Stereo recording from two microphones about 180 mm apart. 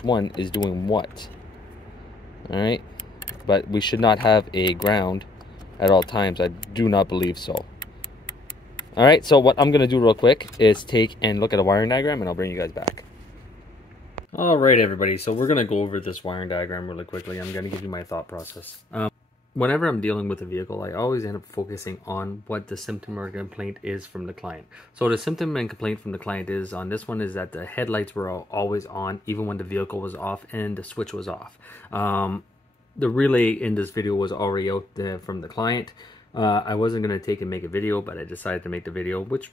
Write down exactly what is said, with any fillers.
one is doing what. Alright? But we should not have a ground at all times. I do not believe so. Alright, so what I'm going to do real quick is take and look at a wiring diagram, and I'll bring you guys back. Alright everybody, so we're going to go over this wiring diagram really quickly. I'm going to give you my thought process. Um, whenever I'm dealing with a vehicle, I always end up focusing on what the symptom or complaint is from the client. So the symptom and complaint from the client is, on this one, is that the headlights were always on even when the vehicle was off and the switch was off. Um, the relay in this video was already out there from the client. Uh, I wasn't going to take and make a video, but I decided to make the video, which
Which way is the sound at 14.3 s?
40° left (ahead or behind).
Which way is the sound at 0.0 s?
25° left (ahead or behind).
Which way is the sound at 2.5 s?
25° left (ahead or behind).